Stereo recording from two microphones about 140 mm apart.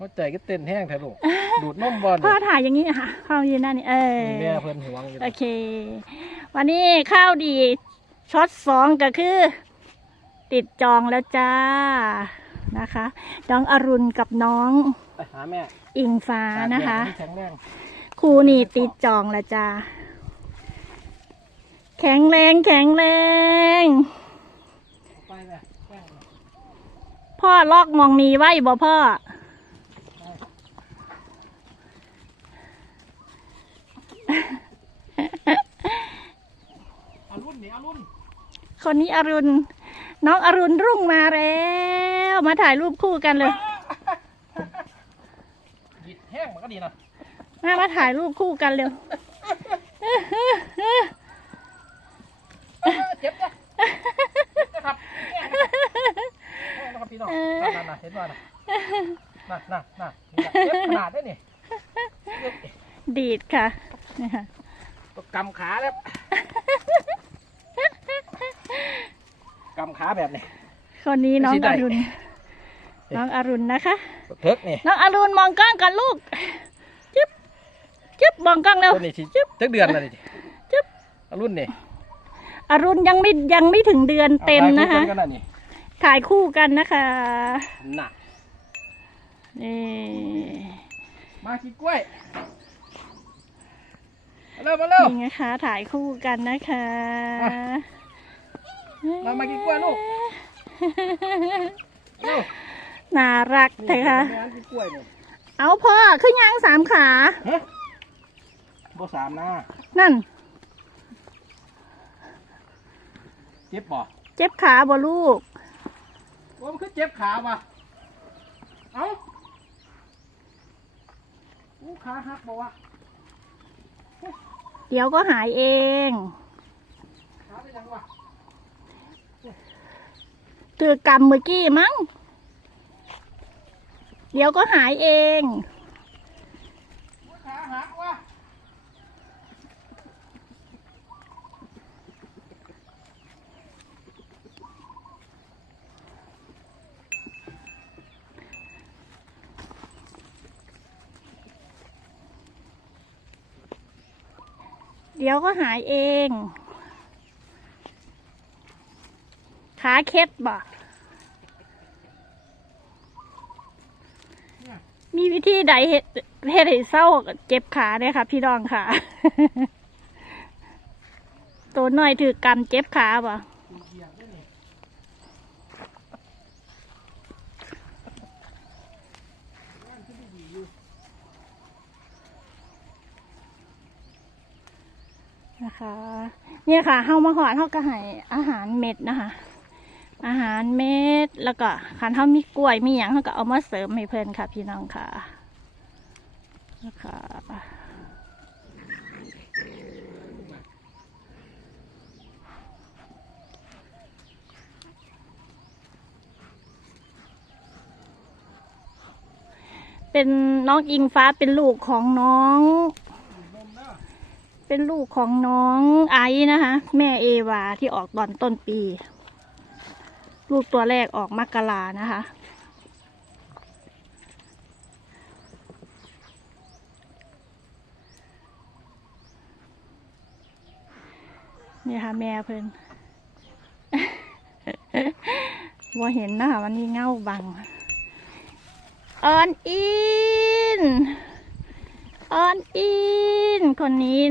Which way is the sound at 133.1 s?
45° left (ahead or behind).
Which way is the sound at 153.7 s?
55° left (ahead or behind).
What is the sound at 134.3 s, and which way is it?
Speech, 30° right (ahead or behind).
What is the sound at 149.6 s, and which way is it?
Clip-clop, 25° right (ahead or behind).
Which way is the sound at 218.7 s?
20° right (ahead or behind).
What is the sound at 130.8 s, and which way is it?
Speech, 25° right (ahead or behind).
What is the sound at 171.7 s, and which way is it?
Speech, 15° right (ahead or behind).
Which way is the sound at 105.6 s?
25° right (ahead or behind).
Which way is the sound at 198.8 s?
90° left.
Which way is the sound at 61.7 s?
5° right (ahead or behind).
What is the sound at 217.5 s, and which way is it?
Speech, 5° right (ahead or behind).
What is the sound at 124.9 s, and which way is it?
Speech, 25° right (ahead or behind).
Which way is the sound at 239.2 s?
10° right (ahead or behind).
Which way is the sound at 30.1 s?
30° right (ahead or behind).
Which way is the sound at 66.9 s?
10° right (ahead or behind).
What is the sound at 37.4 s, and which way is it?
Speech, 60° left (ahead or behind).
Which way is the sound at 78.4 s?
5° right (ahead or behind).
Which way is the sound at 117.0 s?
Centre (ahead or behind).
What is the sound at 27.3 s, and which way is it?
Speech, 10° right (ahead or behind).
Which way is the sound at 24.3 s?
15° right (ahead or behind).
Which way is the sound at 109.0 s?
55° right (ahead or behind).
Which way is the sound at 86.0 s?
15° right (ahead or behind).